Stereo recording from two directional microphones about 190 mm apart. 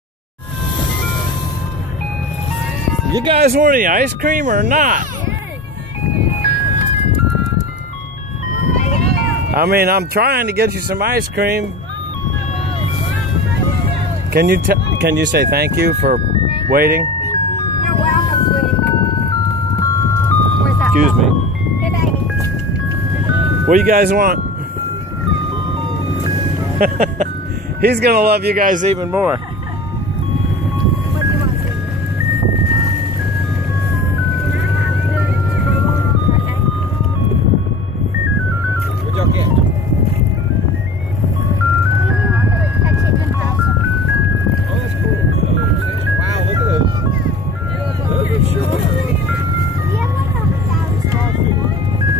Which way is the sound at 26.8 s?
40° right (ahead or behind).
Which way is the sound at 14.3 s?
55° right (ahead or behind).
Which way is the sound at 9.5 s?
55° right (ahead or behind).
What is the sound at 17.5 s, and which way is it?
Ice cream truck, 25° left (ahead or behind).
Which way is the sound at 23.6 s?
45° right (ahead or behind).